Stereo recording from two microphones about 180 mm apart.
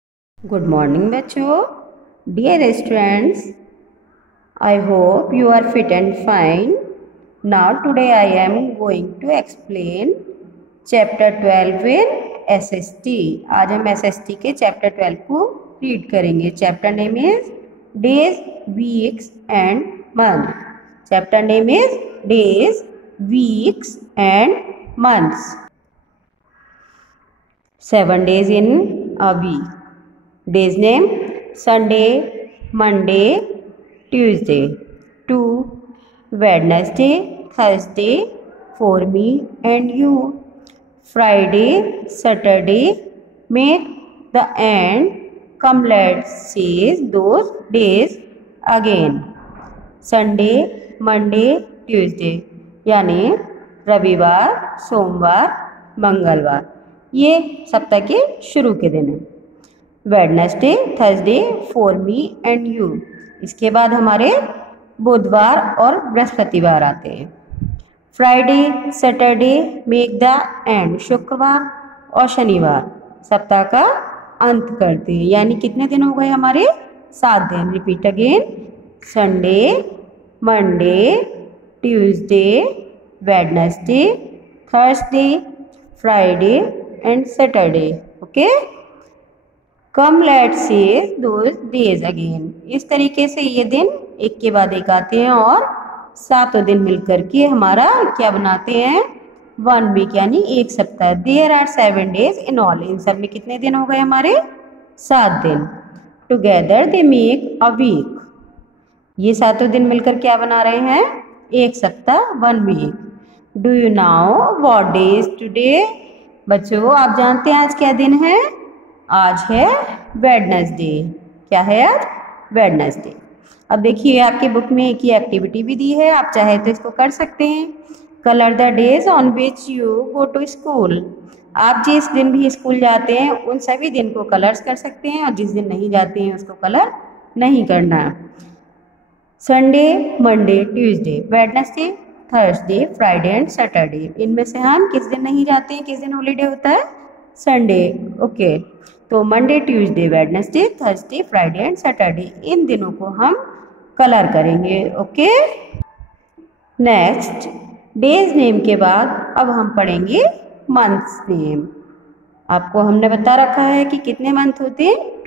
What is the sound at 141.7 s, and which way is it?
A woman's voice, 40° right (ahead or behind).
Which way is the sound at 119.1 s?
35° right (ahead or behind).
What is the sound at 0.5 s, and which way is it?
A woman's voice, 50° right (ahead or behind).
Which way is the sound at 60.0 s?
35° right (ahead or behind).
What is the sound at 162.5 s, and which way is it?
A woman's voice, 35° right (ahead or behind).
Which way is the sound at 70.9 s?
35° right (ahead or behind).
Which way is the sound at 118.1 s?
45° right (ahead or behind).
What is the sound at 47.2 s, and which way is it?
A woman's voice, 35° right (ahead or behind).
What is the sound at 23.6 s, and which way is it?
A woman's voice, 40° right (ahead or behind).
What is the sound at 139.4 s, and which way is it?
A woman's voice, 40° right (ahead or behind).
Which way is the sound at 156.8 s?
40° right (ahead or behind).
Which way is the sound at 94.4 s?
35° right (ahead or behind).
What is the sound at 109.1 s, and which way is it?
A woman's voice, 35° right (ahead or behind).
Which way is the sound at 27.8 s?
35° right (ahead or behind).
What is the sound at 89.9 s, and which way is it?
A woman's voice, 40° right (ahead or behind).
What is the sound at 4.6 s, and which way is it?
A woman's voice, 45° right (ahead or behind).